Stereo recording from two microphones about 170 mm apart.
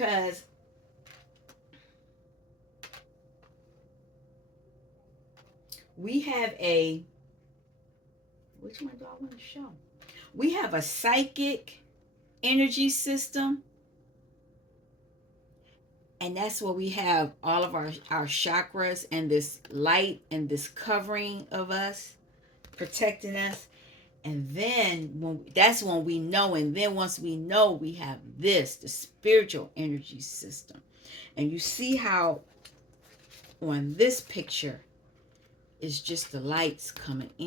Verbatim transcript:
Because we have a, which one do I want to show? We have a psychic energy system. And that's where we have all of our, our chakras and this light and this covering of us, protecting us. And then when that's when we know. And then once we know, we have this, the spiritual energy system. And you see how on this picture is just the lights coming in.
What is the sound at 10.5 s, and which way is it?
Speech, 40° right (ahead or behind).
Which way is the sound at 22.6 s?
25° right (ahead or behind).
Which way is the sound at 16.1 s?
40° right (ahead or behind).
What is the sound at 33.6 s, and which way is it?
A woman's voice, 35° right (ahead or behind).